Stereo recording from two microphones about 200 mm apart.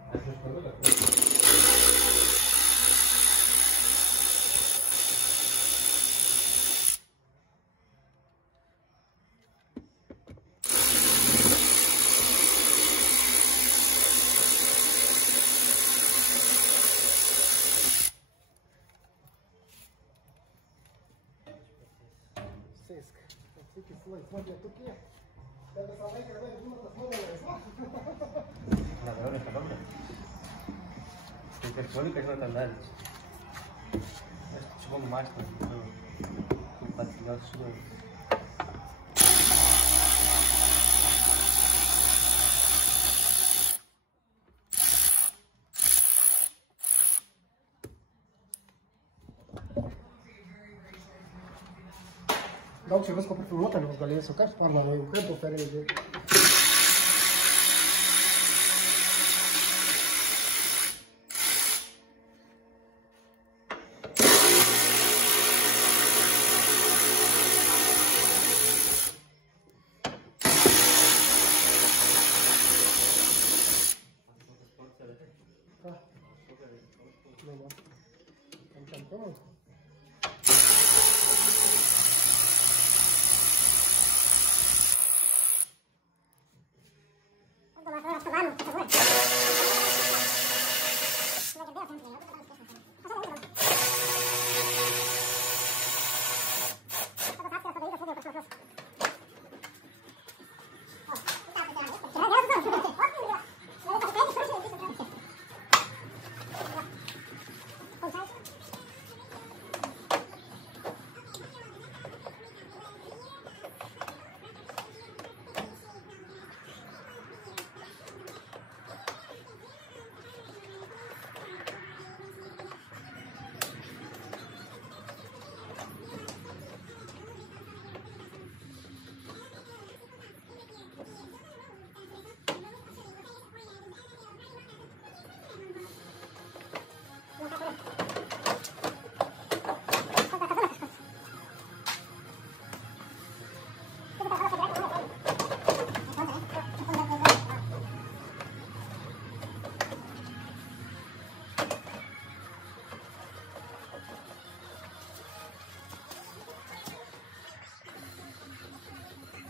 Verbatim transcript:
Отсеки слой, смотри, туки. Это самое, когда я думаю, смотрел. Добре, добре. Сколько человек, как это дальше. Чего мастер, тут подсидел сюда. Dau ce vezi că pe următoare vă gălesc, o cași parla noi, cred o fereze.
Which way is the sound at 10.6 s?
15° left (ahead or behind).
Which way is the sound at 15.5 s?
Centre (ahead or behind).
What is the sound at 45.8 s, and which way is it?
Ratchet, centre (ahead or behind).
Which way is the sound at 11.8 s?
Centre (ahead or behind).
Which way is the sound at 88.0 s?
5° right (ahead or behind).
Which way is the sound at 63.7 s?
Centre (ahead or behind).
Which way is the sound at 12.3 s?
15° left (ahead or behind).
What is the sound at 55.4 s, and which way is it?
Speech, 15° right (ahead or behind).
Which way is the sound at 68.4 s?
Centre (ahead or behind).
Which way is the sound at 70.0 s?
Centre (ahead or behind).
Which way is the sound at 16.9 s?
Centre (ahead or behind).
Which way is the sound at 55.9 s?
Centre (ahead or behind).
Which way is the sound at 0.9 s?
Centre (ahead or behind).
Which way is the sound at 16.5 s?
15° left (ahead or behind).